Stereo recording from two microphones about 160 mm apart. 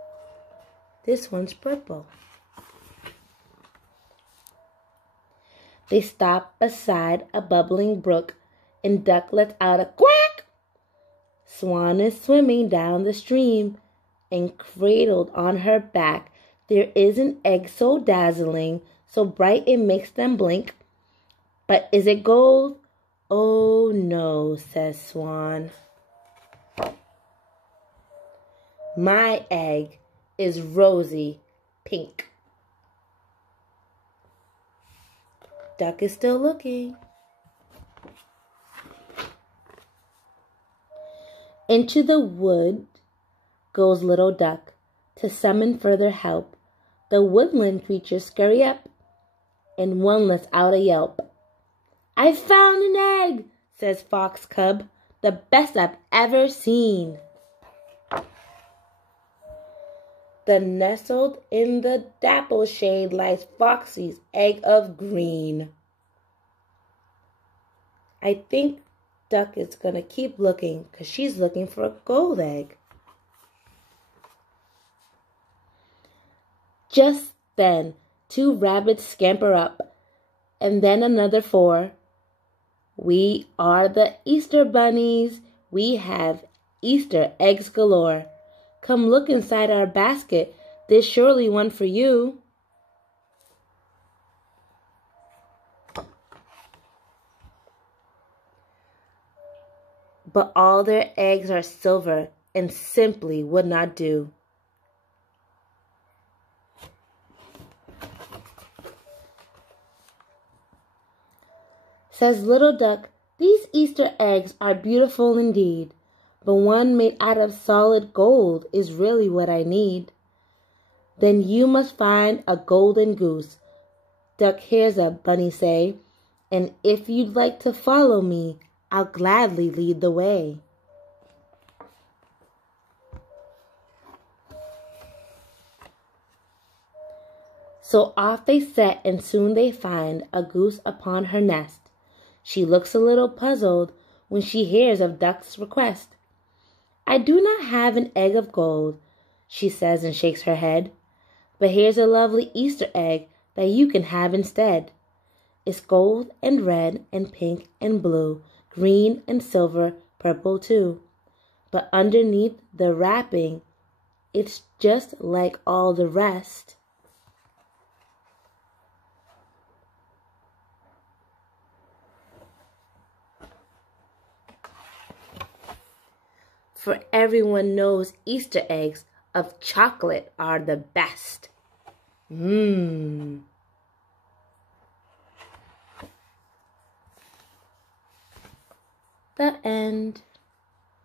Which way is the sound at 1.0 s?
45° left (ahead or behind).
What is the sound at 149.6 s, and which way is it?
Speech, 55° left (ahead or behind).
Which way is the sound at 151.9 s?
35° left (ahead or behind).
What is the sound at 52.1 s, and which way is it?
A woman's voice, 40° left (ahead or behind).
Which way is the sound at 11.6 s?
50° left (ahead or behind).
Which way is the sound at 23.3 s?
40° left (ahead or behind).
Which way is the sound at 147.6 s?
55° left (ahead or behind).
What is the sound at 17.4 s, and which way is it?
Speech, 55° left (ahead or behind).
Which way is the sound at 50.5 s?
45° left (ahead or behind).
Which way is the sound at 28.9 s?
40° left (ahead or behind).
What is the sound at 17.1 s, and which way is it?
Speech, 40° left (ahead or behind).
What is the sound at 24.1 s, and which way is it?
Speech, 55° left (ahead or behind).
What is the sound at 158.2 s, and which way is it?
Speech, 50° left (ahead or behind).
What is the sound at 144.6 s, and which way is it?
Speech, 55° left (ahead or behind).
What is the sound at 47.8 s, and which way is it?
A woman's voice, 35° left (ahead or behind).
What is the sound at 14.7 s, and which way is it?
Speech, 55° left (ahead or behind).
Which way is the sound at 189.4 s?
45° left (ahead or behind).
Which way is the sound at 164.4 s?
35° left (ahead or behind).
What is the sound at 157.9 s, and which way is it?
Speech, 35° left (ahead or behind).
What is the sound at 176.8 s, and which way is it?
Speech, 40° left (ahead or behind).